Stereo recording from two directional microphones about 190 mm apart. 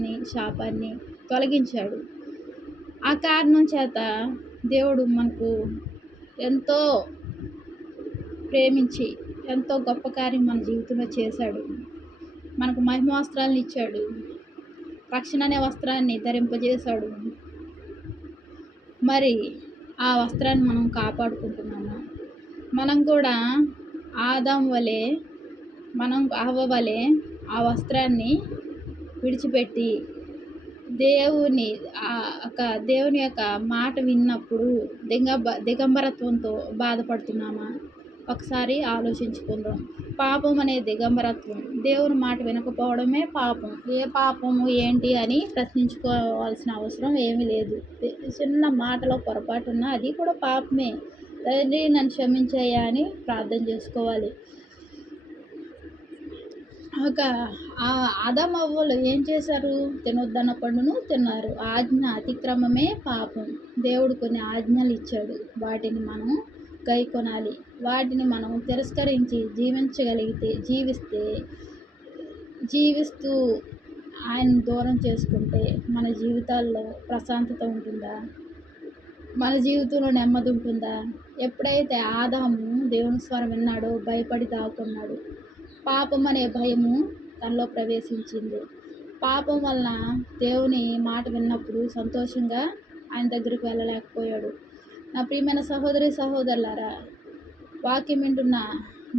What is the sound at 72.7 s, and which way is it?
A woman's voice, 15° right (ahead or behind).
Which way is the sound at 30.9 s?
Centre (ahead or behind).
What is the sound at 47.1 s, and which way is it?
A woman's voice, 20° left (ahead or behind).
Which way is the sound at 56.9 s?
5° right (ahead or behind).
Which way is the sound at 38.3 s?
Centre (ahead or behind).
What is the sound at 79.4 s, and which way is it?
A woman's voice, 15° right (ahead or behind).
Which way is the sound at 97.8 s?
15° right (ahead or behind).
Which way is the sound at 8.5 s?
Centre (ahead or behind).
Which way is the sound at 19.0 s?
Centre (ahead or behind).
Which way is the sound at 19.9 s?
Centre (ahead or behind).